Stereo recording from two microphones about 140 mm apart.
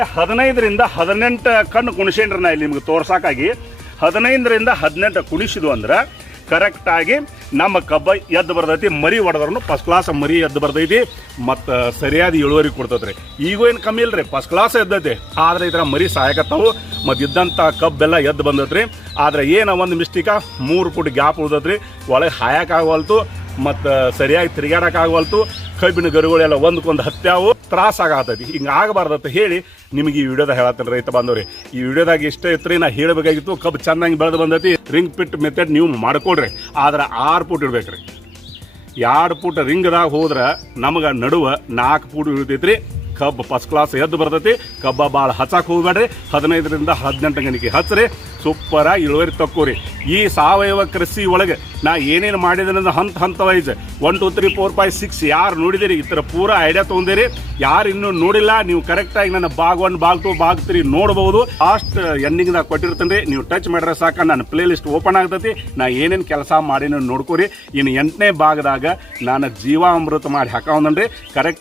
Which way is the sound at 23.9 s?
Centre (ahead or behind).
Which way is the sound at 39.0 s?
5° right (ahead or behind).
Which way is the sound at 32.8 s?
15° right (ahead or behind).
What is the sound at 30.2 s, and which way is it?
Speech, 15° right (ahead or behind).